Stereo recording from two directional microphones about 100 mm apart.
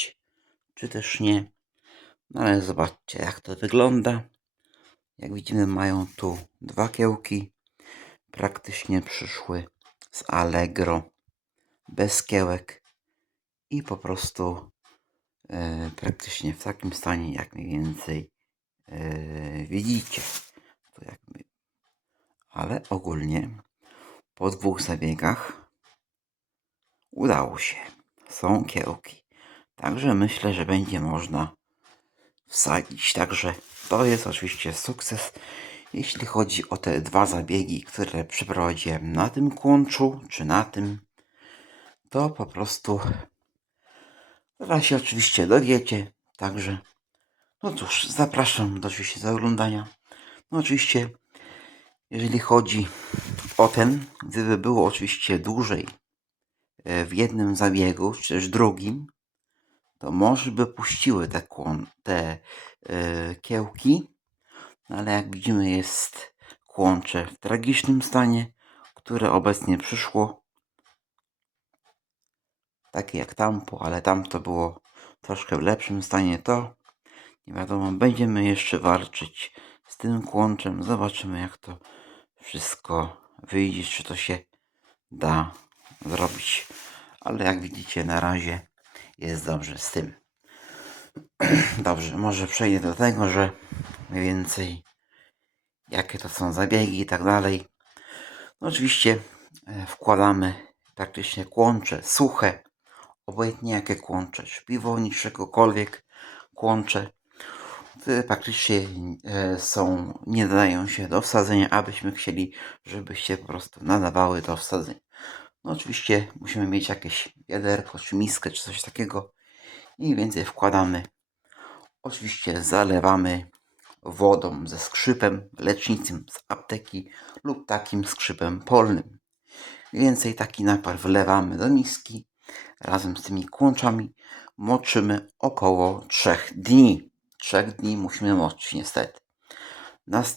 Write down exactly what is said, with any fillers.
czy też nie. No ale zobaczcie, jak to wygląda. Jak widzimy, mają tu dwa kiełki. Praktycznie przyszły z Allegro. Bez kiełek. I po prostu e, praktycznie w takim stanie, jak mniej więcej e, widzicie. To jakby. Ale ogólnie po dwóch zabiegach udało się. Są kiełki. Także myślę, że będzie można wsadzić. Także to jest oczywiście sukces, jeśli chodzi o te dwa zabiegi, które przeprowadziłem na tym kłączu, czy na tym, to po prostu zaraz się oczywiście dowiecie. Także no cóż, zapraszam do, oczywiście do oglądania. No oczywiście, jeżeli chodzi o ten, gdyby było oczywiście dłużej w jednym zabiegu, czy też drugim, to może by puściły te, kłon, te yy, kiełki, no ale jak widzimy, jest kłącze w tragicznym stanie, które obecnie przyszło. Takie jak tamto, ale tamto było troszkę w lepszym stanie. To nie wiadomo, będziemy jeszcze walczyć z tym kłączem. Zobaczymy, jak to wszystko wyjdzie, czy to się da zrobić. Ale jak widzicie, na razie jest dobrze z tym. Dobrze, może przejdę do tego, że mniej więcej jakie to są zabiegi i tak dalej. No oczywiście wkładamy praktycznie kłącze suche, obojętnie jakie kłącze, śpiwowni, czegokolwiek kłącze, które praktycznie są, nie nadają się do wsadzenia, abyśmy chcieli, żeby się po prostu nadawały do wsadzenia. No oczywiście musimy mieć jakieś wiaderko, czy miskę, czy coś takiego. I mniej więcej wkładamy. Oczywiście zalewamy wodą ze skrzypem leczniczym z apteki lub takim skrzypem polnym. Mniej więcej taki napar wlewamy do miski razem z tymi kłączami. Moczymy około trzech dni. trzech dni musimy moczyć niestety.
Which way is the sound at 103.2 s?
35° left (ahead or behind).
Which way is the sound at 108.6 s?
35° left (ahead or behind).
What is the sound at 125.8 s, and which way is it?
Speech, 15° left (ahead or behind).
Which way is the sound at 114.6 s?
40° left (ahead or behind).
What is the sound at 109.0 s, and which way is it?
Speech, 50° left (ahead or behind).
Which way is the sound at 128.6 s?
30° left (ahead or behind).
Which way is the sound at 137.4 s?
40° left (ahead or behind).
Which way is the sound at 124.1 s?
45° left (ahead or behind).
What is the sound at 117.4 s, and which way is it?
Speech, 40° left (ahead or behind).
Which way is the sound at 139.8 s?
20° left (ahead or behind).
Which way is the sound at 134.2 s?
35° left (ahead or behind).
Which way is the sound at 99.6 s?
30° left (ahead or behind).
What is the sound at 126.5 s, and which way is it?
Speech, 25° left (ahead or behind).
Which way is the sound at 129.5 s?
35° left (ahead or behind).